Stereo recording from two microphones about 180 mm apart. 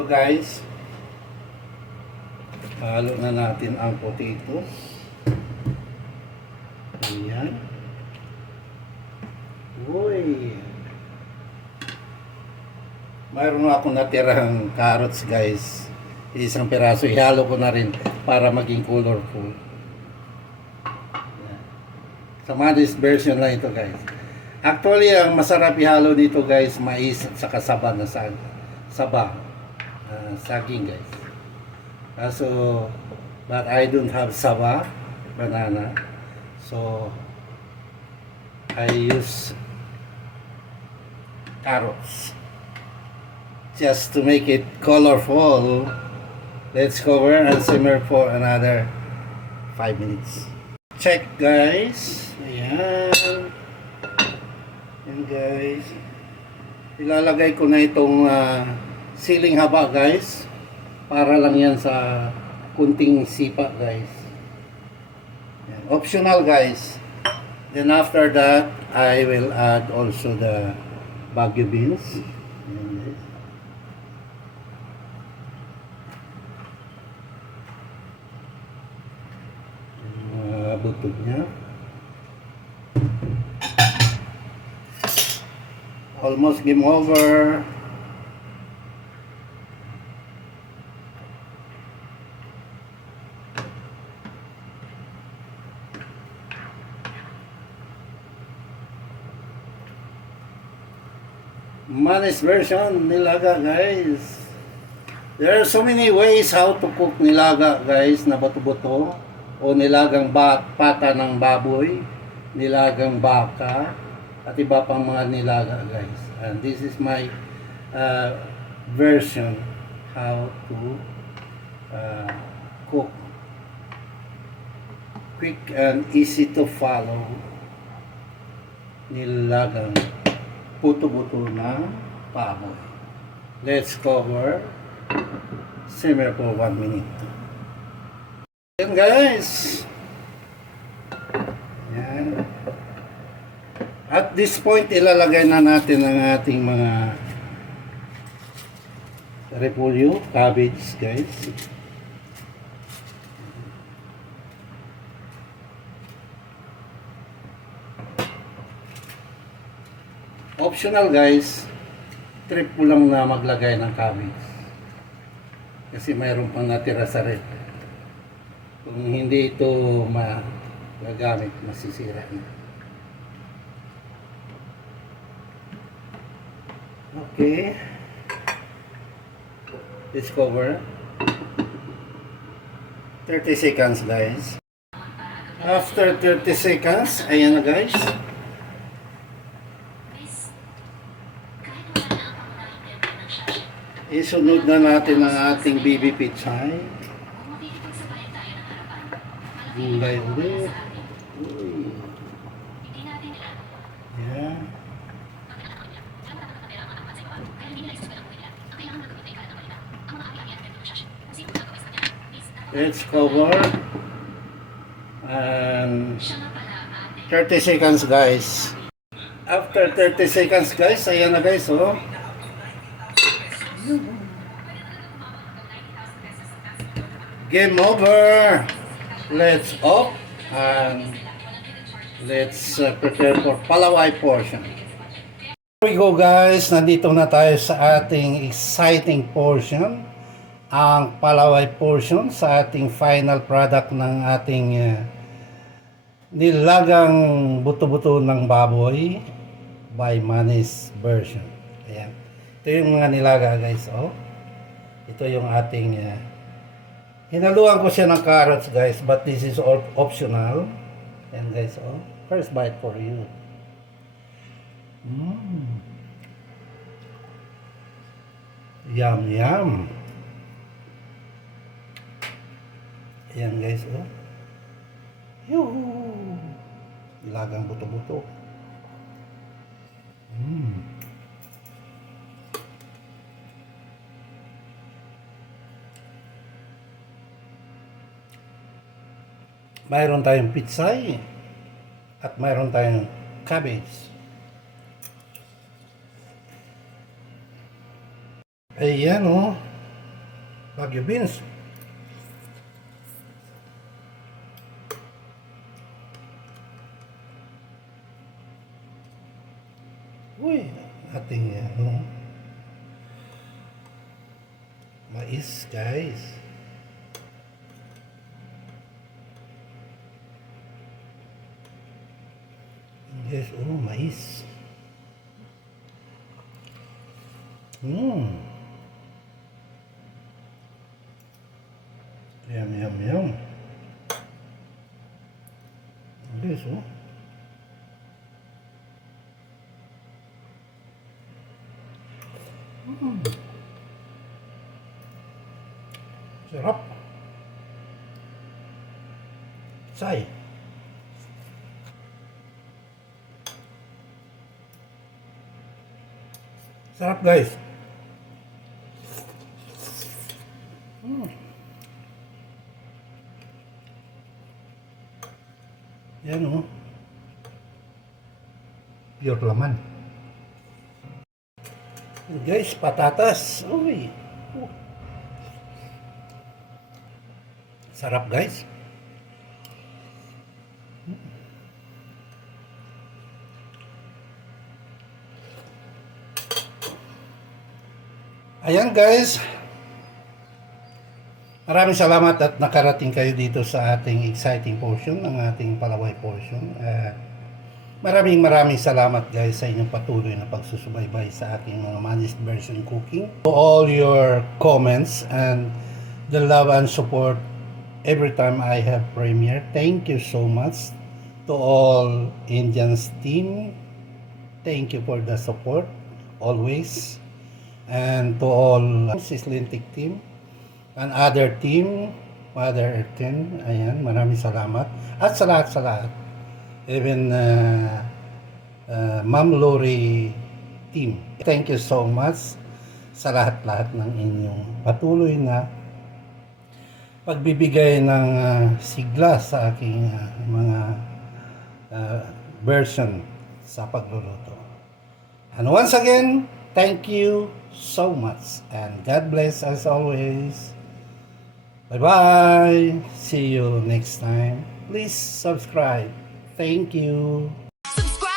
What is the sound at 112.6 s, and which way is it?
Speech, 70° left (ahead or behind).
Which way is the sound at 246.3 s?
40° right (ahead or behind).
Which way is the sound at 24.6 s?
65° left (ahead or behind).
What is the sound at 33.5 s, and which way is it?
A man's voice, 65° left (ahead or behind).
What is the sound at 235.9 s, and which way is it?
Speech, 35° right (ahead or behind).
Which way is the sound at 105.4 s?
65° left (ahead or behind).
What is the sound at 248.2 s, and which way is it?
Speech, 35° right (ahead or behind).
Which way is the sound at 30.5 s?
65° left (ahead or behind).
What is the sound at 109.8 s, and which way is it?
A man's voice, 60° left (ahead or behind).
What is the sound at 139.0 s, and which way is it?
Speech, 65° left (ahead or behind).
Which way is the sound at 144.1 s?
65° left (ahead or behind).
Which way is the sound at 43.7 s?
55° left (ahead or behind).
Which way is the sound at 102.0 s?
65° left (ahead or behind).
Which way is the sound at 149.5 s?
55° left (ahead or behind).